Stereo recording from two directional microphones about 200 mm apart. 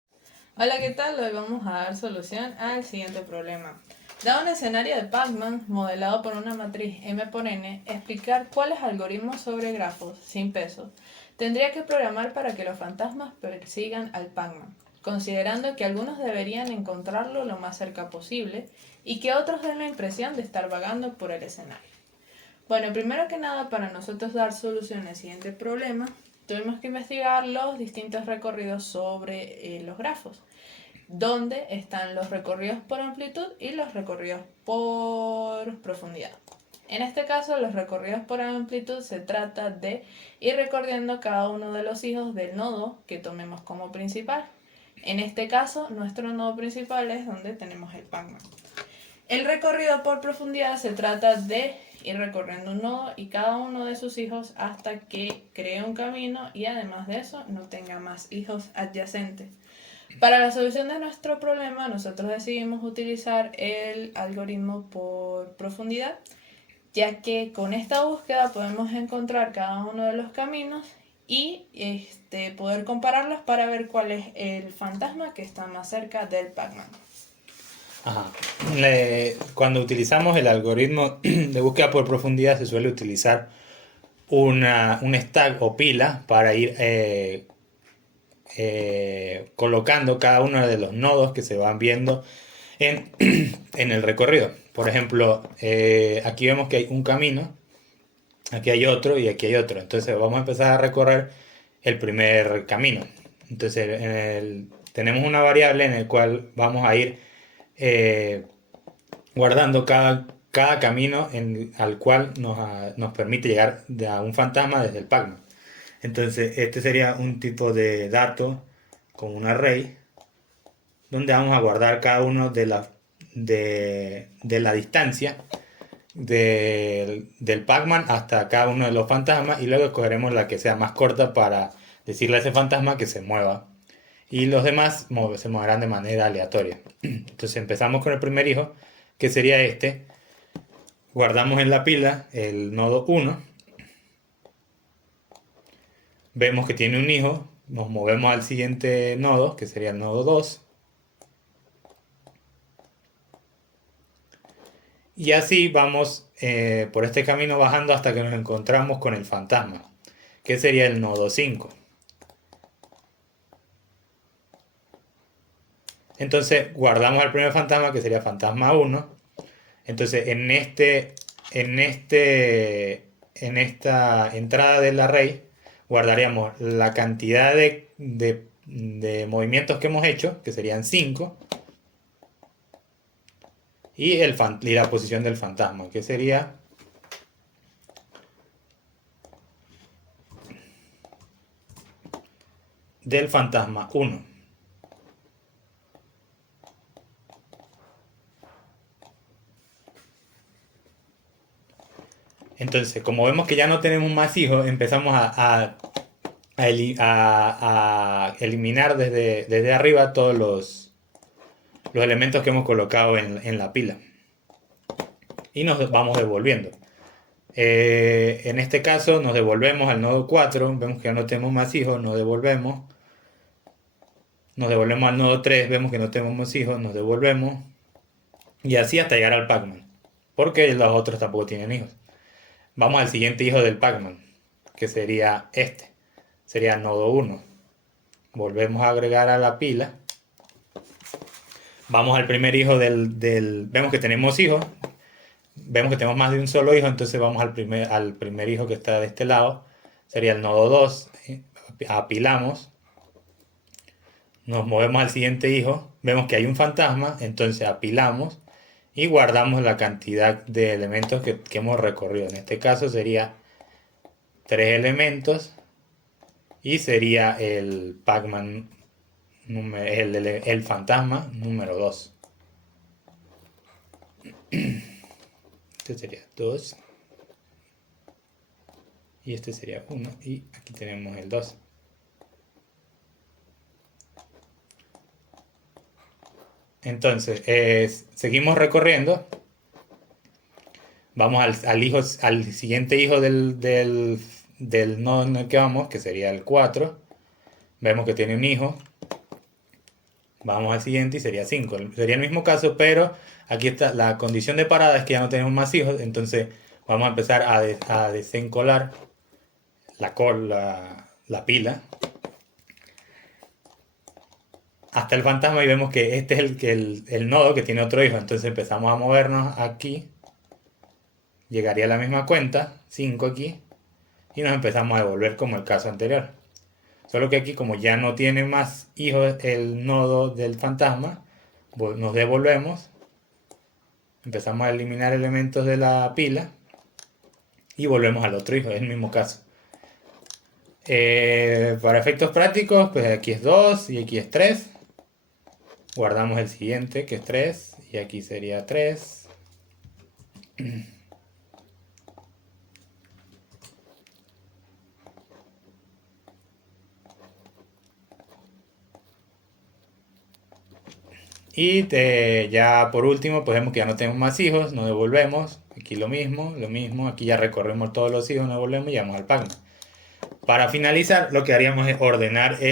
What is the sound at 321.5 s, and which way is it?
Speech, 45° right (ahead or behind).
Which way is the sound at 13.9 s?
30° right (ahead or behind).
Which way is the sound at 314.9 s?
45° right (ahead or behind).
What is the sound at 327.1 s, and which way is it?
Speech, 45° right (ahead or behind).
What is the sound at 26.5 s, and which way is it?
Speech, 35° right (ahead or behind).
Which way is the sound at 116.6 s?
45° right (ahead or behind).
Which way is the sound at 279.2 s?
45° right (ahead or behind).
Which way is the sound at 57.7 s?
40° right (ahead or behind).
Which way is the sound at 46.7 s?
30° right (ahead or behind).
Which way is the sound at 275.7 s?
45° right (ahead or behind).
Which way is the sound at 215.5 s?
45° right (ahead or behind).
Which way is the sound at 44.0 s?
30° right (ahead or behind).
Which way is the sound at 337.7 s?
45° right (ahead or behind).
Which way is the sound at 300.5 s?
40° right (ahead or behind).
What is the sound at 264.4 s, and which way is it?
Speech, 45° right (ahead or behind).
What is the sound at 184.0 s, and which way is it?
Speech, 45° right (ahead or behind).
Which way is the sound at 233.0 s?
40° right (ahead or behind).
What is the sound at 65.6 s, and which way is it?
Speech, 35° right (ahead or behind).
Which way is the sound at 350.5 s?
40° right (ahead or behind).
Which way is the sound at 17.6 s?
30° right (ahead or behind).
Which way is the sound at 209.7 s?
40° right (ahead or behind).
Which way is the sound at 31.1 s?
30° right (ahead or behind).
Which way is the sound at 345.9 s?
45° right (ahead or behind).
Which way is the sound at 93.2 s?
40° right (ahead or behind).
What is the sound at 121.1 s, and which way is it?
Speech, 50° right (ahead or behind).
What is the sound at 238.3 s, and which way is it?
A man's voice, 45° right (ahead or behind).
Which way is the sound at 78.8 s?
40° right (ahead or behind).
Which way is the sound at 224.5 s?
45° right (ahead or behind).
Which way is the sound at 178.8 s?
40° right (ahead or behind).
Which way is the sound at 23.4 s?
30° right (ahead or behind).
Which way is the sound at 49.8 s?
35° right (ahead or behind).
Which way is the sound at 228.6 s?
45° right (ahead or behind).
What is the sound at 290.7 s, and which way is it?
Speech, 45° right (ahead or behind).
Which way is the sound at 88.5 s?
40° right (ahead or behind).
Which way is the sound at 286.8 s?
40° right (ahead or behind).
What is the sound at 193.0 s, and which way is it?
Speech, 45° right (ahead or behind).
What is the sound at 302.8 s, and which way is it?
Speech, 40° right (ahead or behind).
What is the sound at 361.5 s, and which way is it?
Speech, 40° right (ahead or behind).